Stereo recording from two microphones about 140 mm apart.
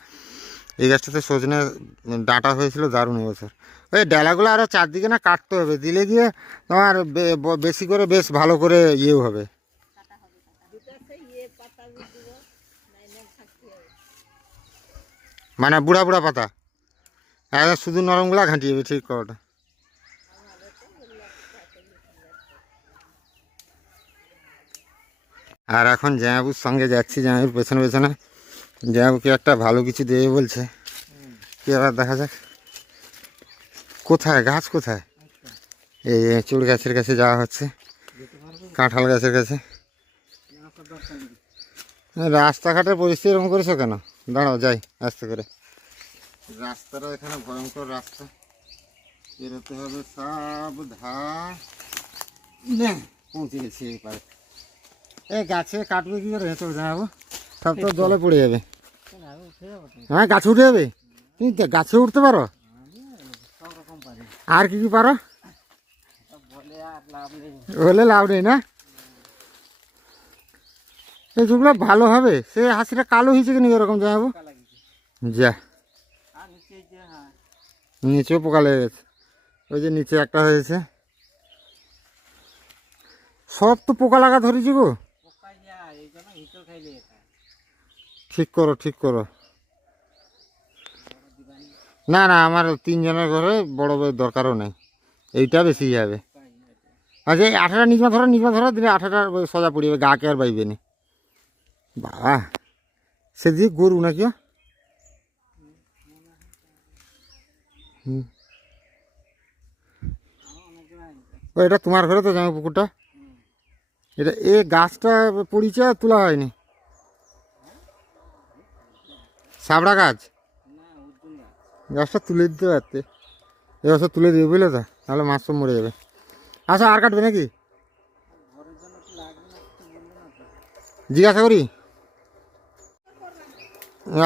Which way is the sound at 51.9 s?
15° left (ahead or behind).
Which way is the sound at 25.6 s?
Centre (ahead or behind).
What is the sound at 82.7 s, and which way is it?
Speech, 15° right (ahead or behind).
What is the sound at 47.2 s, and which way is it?
Speech, 15° left (ahead or behind).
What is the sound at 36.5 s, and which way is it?
Speech, 40° right (ahead or behind).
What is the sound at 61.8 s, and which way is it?
Speech, 20° right (ahead or behind).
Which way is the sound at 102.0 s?
20° right (ahead or behind).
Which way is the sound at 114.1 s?
10° right (ahead or behind).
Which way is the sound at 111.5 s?
20° right (ahead or behind).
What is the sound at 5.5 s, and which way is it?
Speech, 25° right (ahead or behind).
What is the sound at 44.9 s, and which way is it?
Speech, 25° right (ahead or behind).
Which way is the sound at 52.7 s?
10° right (ahead or behind).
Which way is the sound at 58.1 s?
90° right.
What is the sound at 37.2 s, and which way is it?
Speech, 20° right (ahead or behind).